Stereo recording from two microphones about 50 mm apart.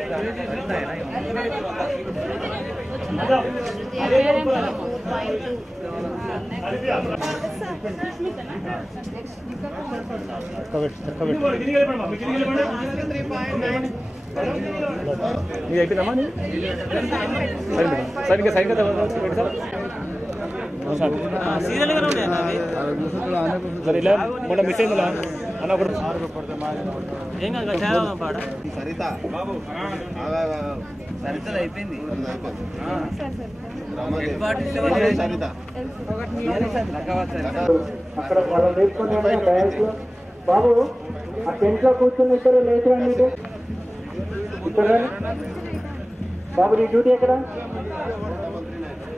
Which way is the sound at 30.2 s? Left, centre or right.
Centre.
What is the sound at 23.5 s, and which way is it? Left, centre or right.
A man's voice, centre.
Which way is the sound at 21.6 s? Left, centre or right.
Centre.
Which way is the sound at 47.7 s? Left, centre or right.
Right.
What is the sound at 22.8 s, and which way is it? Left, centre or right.
A man's voice, right.